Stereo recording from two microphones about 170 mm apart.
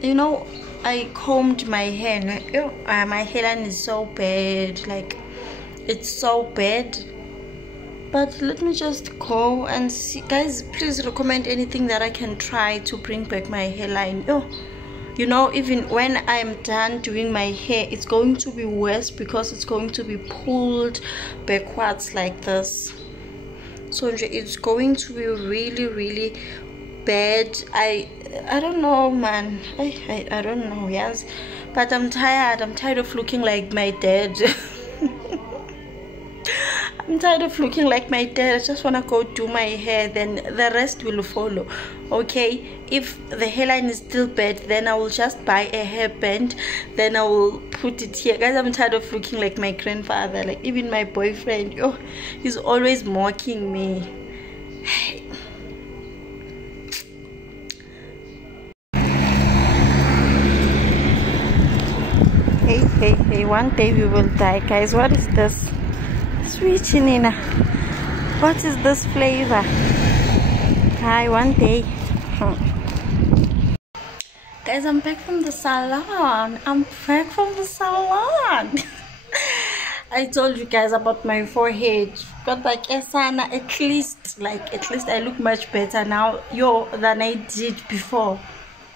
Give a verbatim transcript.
You know, I combed my hair. Uh, my hairline is so bad, like it's so bad. But let me just go and see. Guys, please recommend anything that I can try to bring back my hairline. Oh, you know, even when I'm done doing my hair, it's going to be worse because it's going to be pulled backwards like this. So it's going to be really, really bad. I I don't know, man. I, I I don't know, yes, but I'm tired. I'm tired of looking like my dad. I'm tired of looking like my dad. I just want to go do my hair, then the rest will follow. Okay, if the hairline is still bad, then I will just buy a hairband, then I will put it here. Guys, I'm tired of looking like my grandfather. Like even my boyfriend, oh, he's always mocking me. Hey, hey, hey, one day we will die, guys. What is this? Sweet Chinina. What is this flavor? Hi, one day. Hmm. Guys, I'm back from the salon. I'm back from the salon. I told you guys about my forehead. Got like a sana, at least, like at least I look much better now, yo, than I did before.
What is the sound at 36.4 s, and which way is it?
A woman's voice, 15° right (ahead or behind).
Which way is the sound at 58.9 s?
65° left (ahead or behind).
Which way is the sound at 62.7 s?
15° left (ahead or behind).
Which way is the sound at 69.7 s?
60° left (ahead or behind).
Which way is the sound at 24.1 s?
15° right (ahead or behind).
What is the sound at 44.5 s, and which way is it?
A woman's voice, 10° right (ahead or behind).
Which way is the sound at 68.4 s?
10° left (ahead or behind).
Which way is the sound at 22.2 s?
10° right (ahead or behind).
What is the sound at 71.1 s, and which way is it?
Speech, 10° left (ahead or behind).